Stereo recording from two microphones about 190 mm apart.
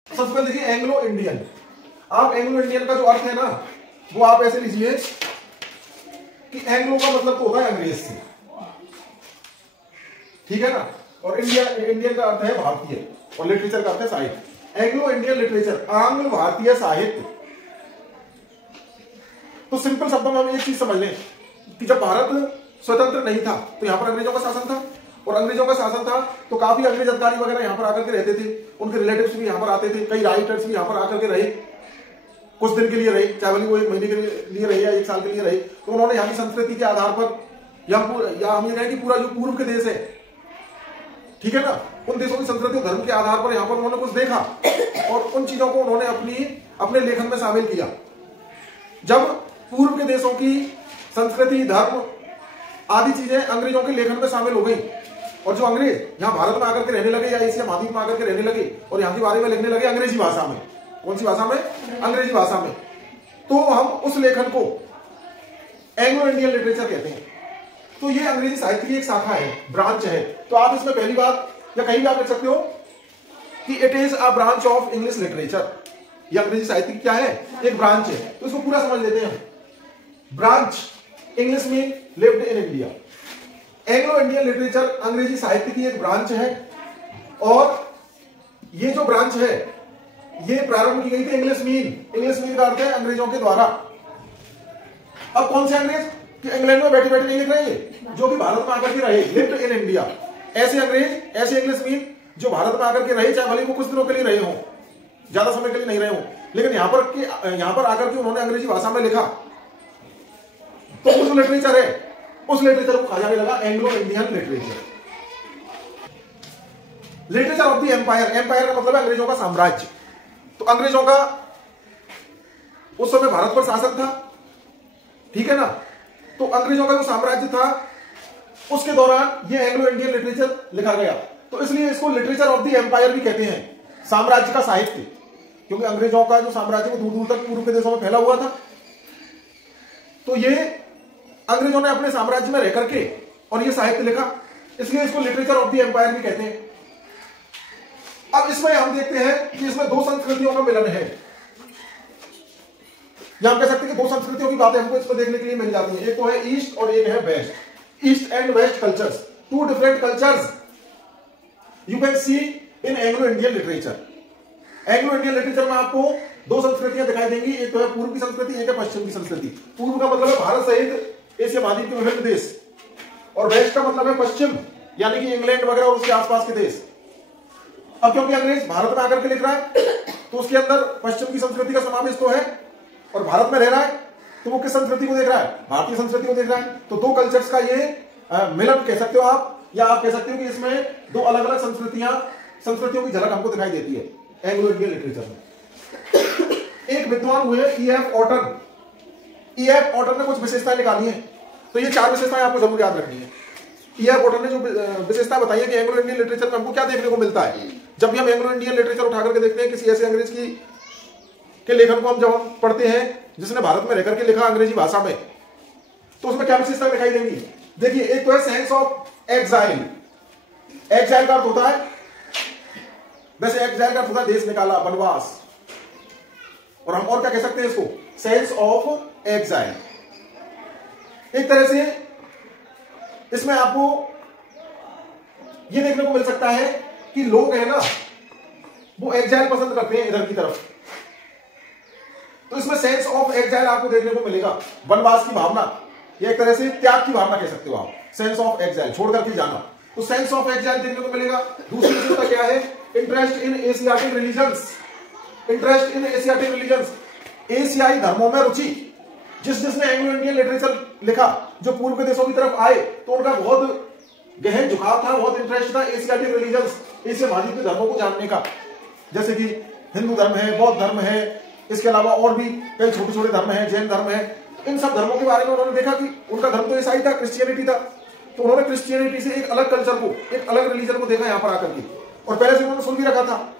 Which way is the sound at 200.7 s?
20° right (ahead or behind).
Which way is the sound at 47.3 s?
10° right (ahead or behind).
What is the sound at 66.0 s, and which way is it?
A man's voice, 15° right (ahead or behind).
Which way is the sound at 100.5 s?
10° right (ahead or behind).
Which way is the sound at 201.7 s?
Centre (ahead or behind).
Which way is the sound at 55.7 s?
10° right (ahead or behind).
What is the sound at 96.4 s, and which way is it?
A man's voice, 15° right (ahead or behind).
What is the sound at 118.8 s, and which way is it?
A man's voice, 10° right (ahead or behind).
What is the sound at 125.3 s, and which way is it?
A man's voice, 10° right (ahead or behind).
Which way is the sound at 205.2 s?
Centre (ahead or behind).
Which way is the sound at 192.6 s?
15° right (ahead or behind).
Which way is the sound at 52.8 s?
10° right (ahead or behind).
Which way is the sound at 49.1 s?
10° right (ahead or behind).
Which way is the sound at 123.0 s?
10° right (ahead or behind).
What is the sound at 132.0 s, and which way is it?
A man's voice, 15° right (ahead or behind).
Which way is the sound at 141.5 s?
10° right (ahead or behind).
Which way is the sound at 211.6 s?
5° right (ahead or behind).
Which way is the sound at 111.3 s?
10° right (ahead or behind).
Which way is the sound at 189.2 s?
15° right (ahead or behind).